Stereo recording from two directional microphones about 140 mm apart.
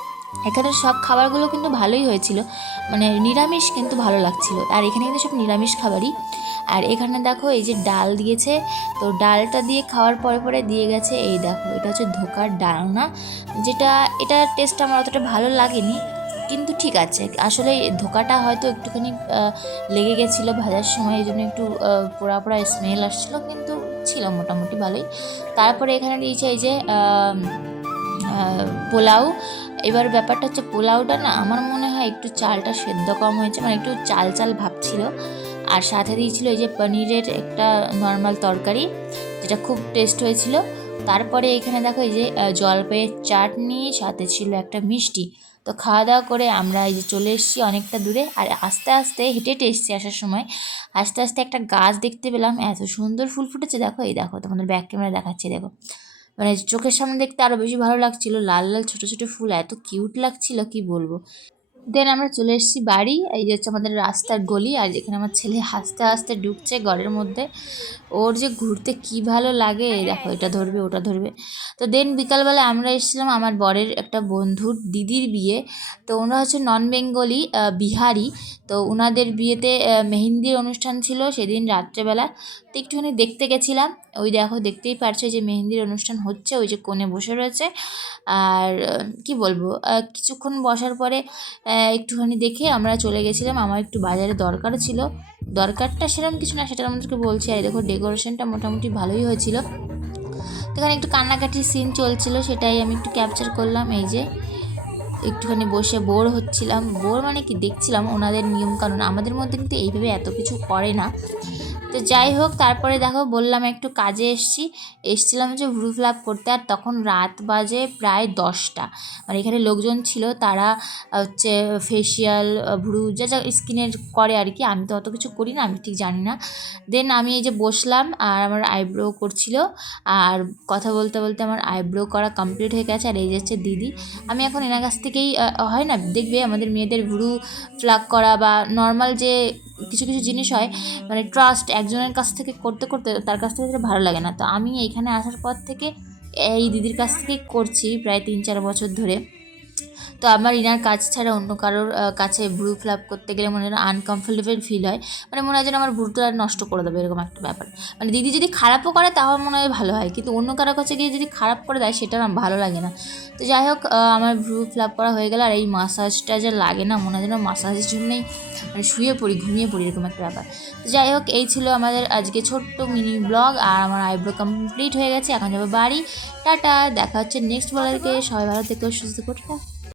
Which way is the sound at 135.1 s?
30° right (ahead or behind).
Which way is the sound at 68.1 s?
25° right (ahead or behind).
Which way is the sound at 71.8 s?
30° right (ahead or behind).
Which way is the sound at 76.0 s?
15° right (ahead or behind).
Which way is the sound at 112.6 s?
35° right (ahead or behind).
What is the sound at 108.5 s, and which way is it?
A woman's voice, 30° right (ahead or behind).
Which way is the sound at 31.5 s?
25° right (ahead or behind).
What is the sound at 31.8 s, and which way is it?
A woman's voice, 40° right (ahead or behind).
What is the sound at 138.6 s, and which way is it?
A woman's voice, 25° right (ahead or behind).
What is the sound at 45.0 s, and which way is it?
A woman's voice, 40° right (ahead or behind).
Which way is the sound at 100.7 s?
30° right (ahead or behind).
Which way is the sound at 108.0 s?
20° right (ahead or behind).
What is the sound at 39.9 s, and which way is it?
A woman's voice, 40° right (ahead or behind).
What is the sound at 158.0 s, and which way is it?
A woman's voice, 30° right (ahead or behind).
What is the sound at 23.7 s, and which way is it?
A woman's voice, 30° right (ahead or behind).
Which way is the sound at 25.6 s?
40° right (ahead or behind).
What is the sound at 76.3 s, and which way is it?
A woman's voice, 30° right (ahead or behind).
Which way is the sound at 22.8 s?
45° right (ahead or behind).